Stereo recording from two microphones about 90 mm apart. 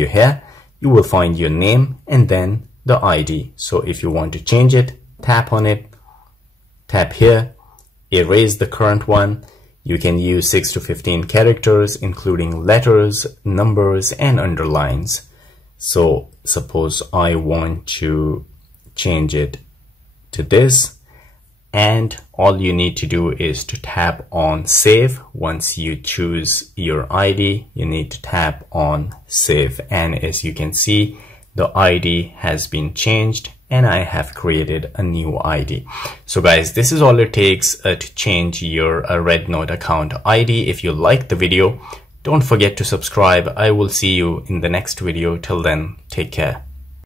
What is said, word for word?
here, you will find your name and then the I D. So if you want to change it, tap on it, tap here, erase the current one. You can use six to fifteen characters, including letters, numbers, and underlines. So suppose I want to change it to this, and all you need to do is to tap on save. Once you choose your I D, you need to tap on save. And as you can see, the I D has been changed and I have created a new I D. So guys, this is all it takes uh, to change your uh, RedNote account I D. If you liked the video, don't forget to subscribe. I will see you in the next video. Till then, take care.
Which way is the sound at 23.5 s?
15° left (ahead or behind).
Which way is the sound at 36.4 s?
Centre (ahead or behind).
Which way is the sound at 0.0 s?
40° left (ahead or behind).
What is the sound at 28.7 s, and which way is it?
Speech, 45° left (ahead or behind).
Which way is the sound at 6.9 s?
45° left (ahead or behind).